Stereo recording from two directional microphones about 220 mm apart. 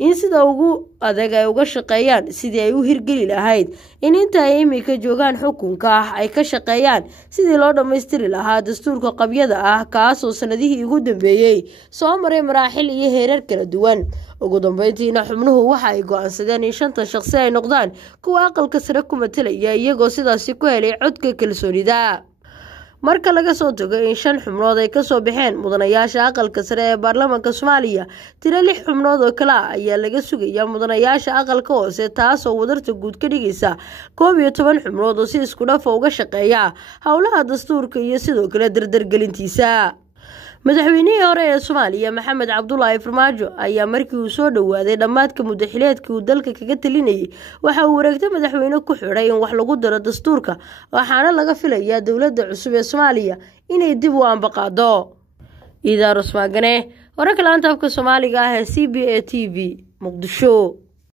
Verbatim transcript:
in sida ugu adag ay uga shaqeeyaan sidii ay u hirgeli lahayd in inta ay imika joogaan xukunka ah ay ka shaqeeyaan sidii loo dhameystiri lahaa dastuurka qabyada ah kaas oo sanadihii ugu dambeeyay soo maray maraaxil iyo heerar kala duwan ugu dambeyntiina xubnuhu waxa ay go'aansadeen in shanta shakhsi ay noqdaan kuwa aqalka sare ku matalaya iyagoo sidaasi ku helay codka kalsoonida marka laga soo tago in shan xubnood ay ka soo baxeen mudanayaasha aqalka sare ee baarlamaanka Soomaaliya tiro lix xubnood oo kala ayaa laga sugayaa mudanayaasha aqalka hoose taas oo wadarta guud ka dhigaysa koob iyo toban xubnood oo si isku dhaf uga shaqeeya howlaha dastuurka iyo sidoo kale dardargelintiisa madaxweynihii hore ee Soomaaliya Maxamed Cabdullaahi Farmaajo ayaa markii uu soo dhawaaday dhamaadka mudaxileedkii uu dalka kaga talinayay waxa uu wareegtay madaxweyne ku xiray in wax lagu daro dastuurka waxaana laga filayaa dawladda cusub ee Soomaaliya inay dib u anbaqaado Idaarus Maagane wararka laanta afka Soomaaliga ah ee C B A T V Muqdisho.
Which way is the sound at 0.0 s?
Centre (ahead or behind).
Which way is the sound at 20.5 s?
15° right (ahead or behind).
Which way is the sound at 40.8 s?
15° right (ahead or behind).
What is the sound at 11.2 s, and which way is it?
A woman's voice, 25° right (ahead or behind).